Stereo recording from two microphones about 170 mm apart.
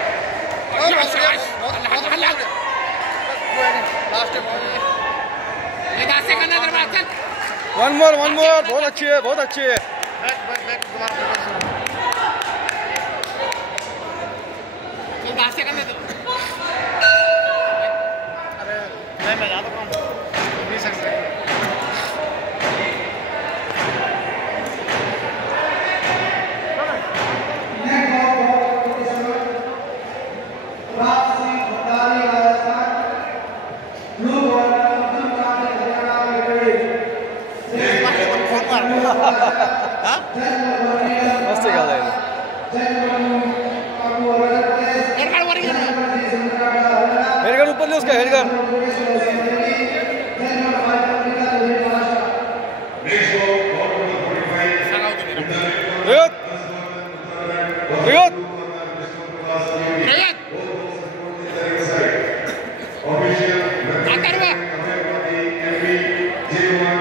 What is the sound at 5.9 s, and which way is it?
Speech, 75° left (ahead or behind).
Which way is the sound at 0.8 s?
65° left (ahead or behind).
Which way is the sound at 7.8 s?
10° left (ahead or behind).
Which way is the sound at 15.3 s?
65° left (ahead or behind).